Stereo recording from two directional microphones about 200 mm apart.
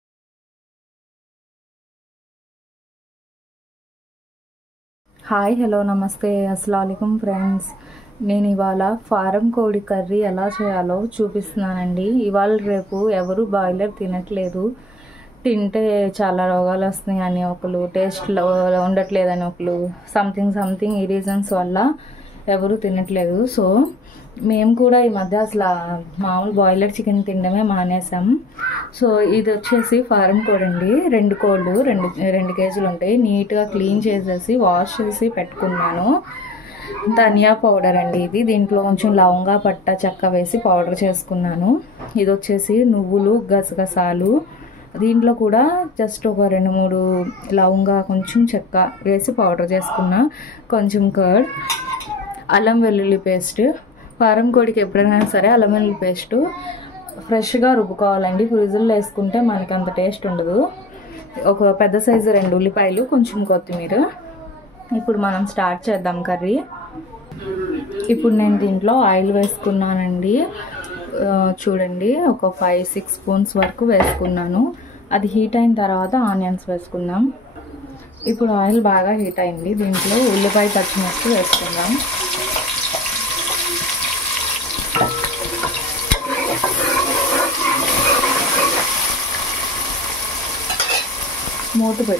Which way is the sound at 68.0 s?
10° left (ahead or behind).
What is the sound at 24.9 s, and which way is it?
Speech, 25° left (ahead or behind).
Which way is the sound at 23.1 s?
45° left (ahead or behind).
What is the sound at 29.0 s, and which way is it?
Speech, 55° left (ahead or behind).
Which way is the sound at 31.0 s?
40° left (ahead or behind).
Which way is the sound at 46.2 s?
45° left (ahead or behind).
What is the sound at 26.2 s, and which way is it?
Speech, 35° left (ahead or behind).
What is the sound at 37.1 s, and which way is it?
Speech, 60° left (ahead or behind).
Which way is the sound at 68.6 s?
30° left (ahead or behind).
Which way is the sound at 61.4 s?
45° left (ahead or behind).